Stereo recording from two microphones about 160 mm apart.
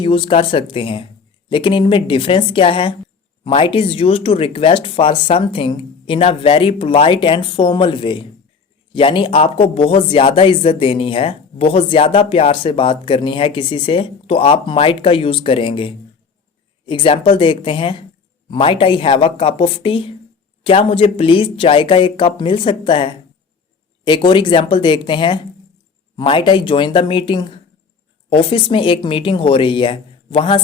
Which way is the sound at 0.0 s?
30° left (ahead or behind).